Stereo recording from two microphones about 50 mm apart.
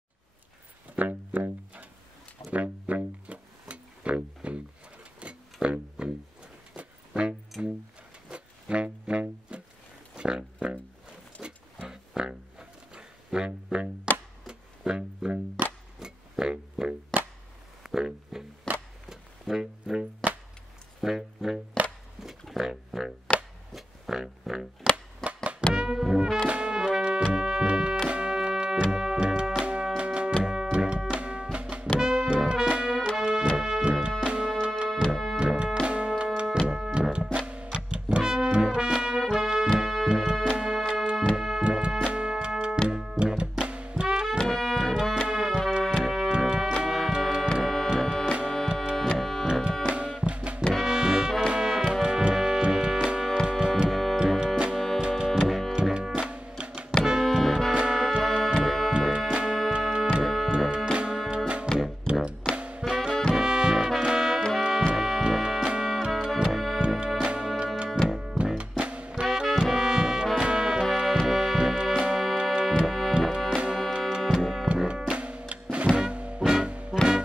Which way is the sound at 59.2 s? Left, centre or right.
Centre.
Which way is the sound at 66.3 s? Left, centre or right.
Centre.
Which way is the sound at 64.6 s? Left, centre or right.
Centre.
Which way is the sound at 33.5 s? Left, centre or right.
Centre.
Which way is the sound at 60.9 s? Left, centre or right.
Centre.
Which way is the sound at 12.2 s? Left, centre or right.
Centre.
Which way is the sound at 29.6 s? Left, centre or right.
Right.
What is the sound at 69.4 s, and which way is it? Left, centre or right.
Music, centre.